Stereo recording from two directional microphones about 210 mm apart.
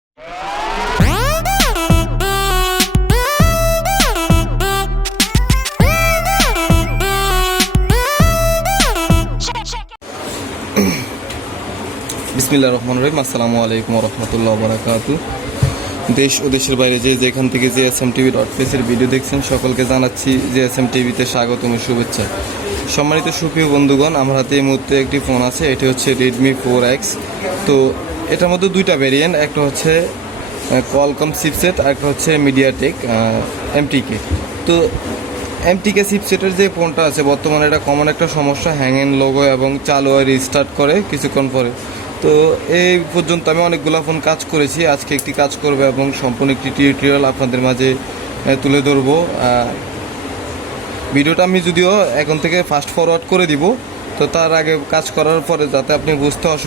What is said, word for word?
বিসমিল্লাহির রহমানির রহিম। আসসালামু আলাইকুম ওয়া রাহমাতুল্লাহি ওয়া বারাকাতুহু। দেশ ও দেশের বাইরে যে যেখান থেকে যে এস এম টিভি ডট পেজের ভিডিও দেখছেন সকলকে জানাচ্ছি যে এস এম টিভিতে স্বাগতম ও শুভেচ্ছা। সম্মানিত সুপ্রিয় বন্ধুগণ, আমার হাতে এই মুহূর্তে একটি ফোন আছে, এটি হচ্ছে রেডমি ফোর এক্স। তো এটার মধ্যে দুইটা ভ্যারিয়েন্ট, একটা হচ্ছে কোয়ালকম চিপসেট আর একটা হচ্ছে মিডিয়াটেক এমটিকে। তো এমটিকে চিপসেটের যে ফোনটা আছে বর্তমানে এটা কমন একটা সমস্যা, হ্যাং এন্ড লোগো এবং চালু হয় রিস্টার্ট করে কিছুক্ষণ পরে। তো এই পর্যন্ত আমি অনেকগুলো ফোন কাজ করেছি, আজকে একটি কাজ করবো এবং সম্পূর্ণ একটি টিউটোরিয়াল আপনাদের মাঝে তুলে ধরবো। ভিডিওটা আমি যদিও এখন থেকে ফাস্ট ফরওয়ার্ড করে দিব, তো তার আগে কাজ করার পরে যাতে আপনি বুঝতে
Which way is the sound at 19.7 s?
50° right (ahead or behind).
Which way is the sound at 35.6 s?
45° right (ahead or behind).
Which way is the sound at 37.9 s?
50° right (ahead or behind).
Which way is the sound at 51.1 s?
50° right (ahead or behind).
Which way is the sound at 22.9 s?
50° right (ahead or behind).